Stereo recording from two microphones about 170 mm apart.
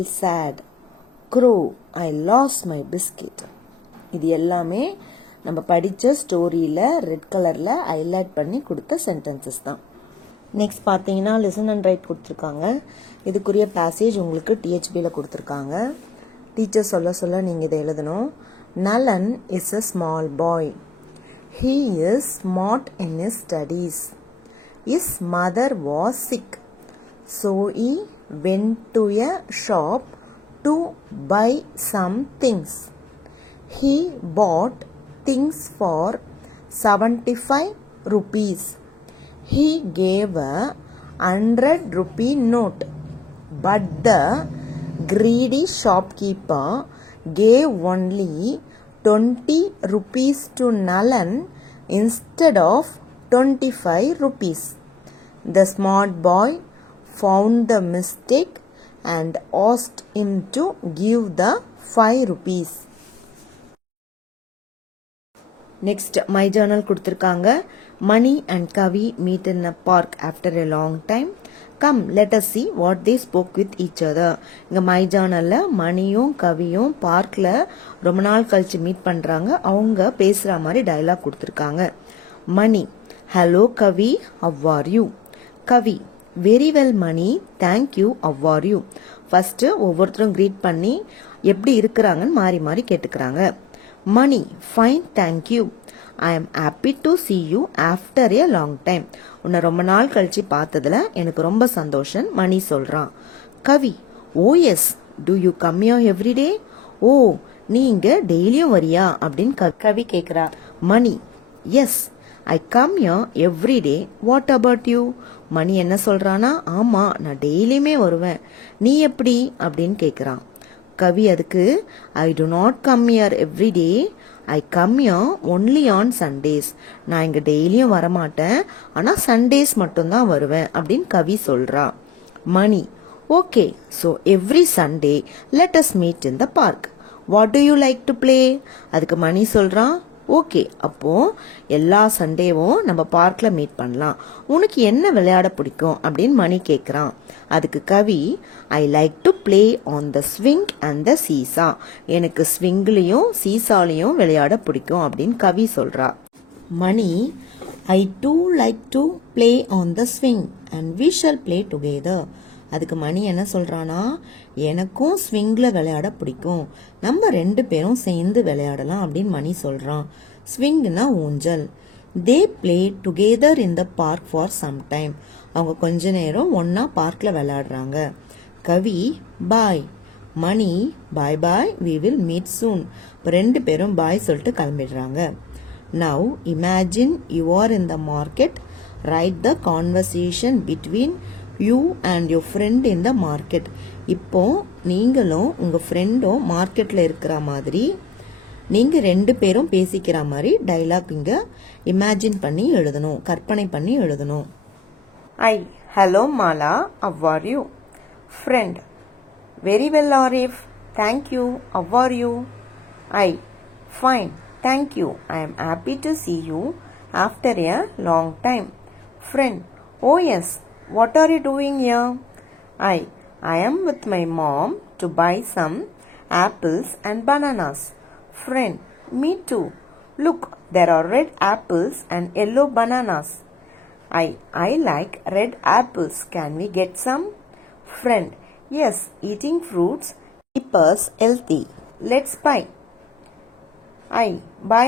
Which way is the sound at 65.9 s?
40° left (ahead or behind).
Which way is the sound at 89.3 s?
60° left (ahead or behind).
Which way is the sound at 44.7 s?
20° left (ahead or behind).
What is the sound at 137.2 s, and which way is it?
A woman's voice, 40° left (ahead or behind).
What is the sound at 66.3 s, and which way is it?
A woman's voice, 55° left (ahead or behind).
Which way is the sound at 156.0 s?
55° left (ahead or behind).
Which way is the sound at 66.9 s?
55° left (ahead or behind).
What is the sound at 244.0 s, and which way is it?
A woman's voice, 15° left (ahead or behind).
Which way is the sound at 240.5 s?
45° left (ahead or behind).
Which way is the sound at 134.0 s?
55° left (ahead or behind).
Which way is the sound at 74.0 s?
65° left (ahead or behind).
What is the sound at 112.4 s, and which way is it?
A woman's voice, 60° left (ahead or behind).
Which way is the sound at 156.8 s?
40° left (ahead or behind).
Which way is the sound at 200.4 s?
50° left (ahead or behind).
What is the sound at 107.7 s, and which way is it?
Speech, 65° left (ahead or behind).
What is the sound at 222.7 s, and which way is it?
A woman's voice, 10° left (ahead or behind).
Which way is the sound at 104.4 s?
65° left (ahead or behind).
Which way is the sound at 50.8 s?
25° left (ahead or behind).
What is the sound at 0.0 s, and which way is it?
A woman's voice, 30° left (ahead or behind).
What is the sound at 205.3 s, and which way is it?
A woman's voice, 10° left (ahead or behind).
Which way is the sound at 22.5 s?
15° left (ahead or behind).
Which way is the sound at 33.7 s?
20° left (ahead or behind).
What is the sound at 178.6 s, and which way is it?
A woman's voice, 50° left (ahead or behind).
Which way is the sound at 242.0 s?
10° left (ahead or behind).